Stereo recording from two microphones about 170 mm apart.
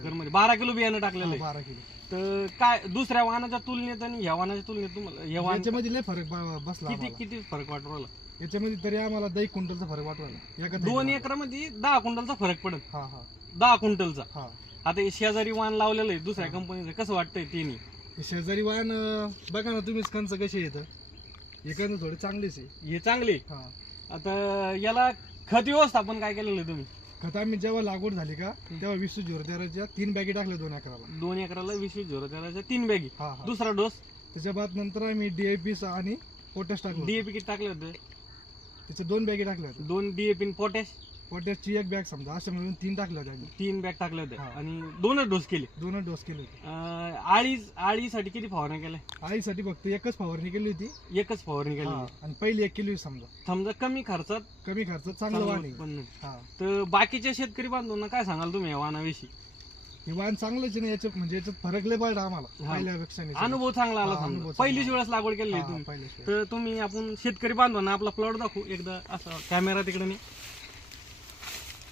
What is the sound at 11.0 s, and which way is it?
Speech, 5° left (ahead or behind).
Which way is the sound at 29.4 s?
35° right (ahead or behind).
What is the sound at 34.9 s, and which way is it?
Cricket, 60° right (ahead or behind).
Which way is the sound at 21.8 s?
45° left (ahead or behind).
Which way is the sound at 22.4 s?
40° left (ahead or behind).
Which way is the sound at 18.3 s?
30° right (ahead or behind).